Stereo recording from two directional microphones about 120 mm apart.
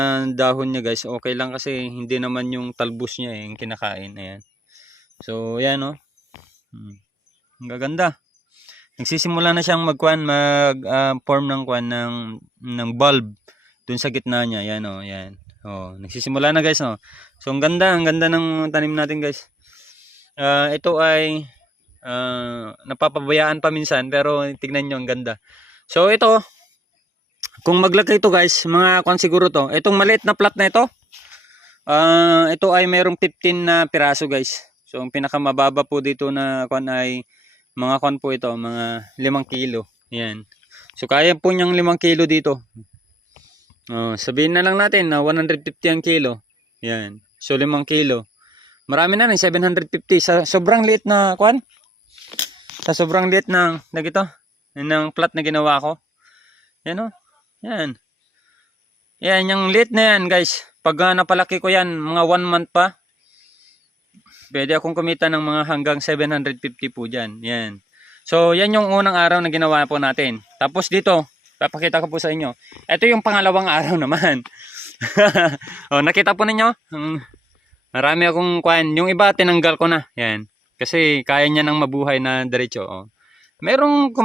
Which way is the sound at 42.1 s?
20° right (ahead or behind).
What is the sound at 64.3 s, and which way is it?
A man's voice, 15° right (ahead or behind).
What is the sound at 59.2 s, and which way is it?
Speech, 10° right (ahead or behind).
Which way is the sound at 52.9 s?
30° right (ahead or behind).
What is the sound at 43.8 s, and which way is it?
Speech, 30° right (ahead or behind).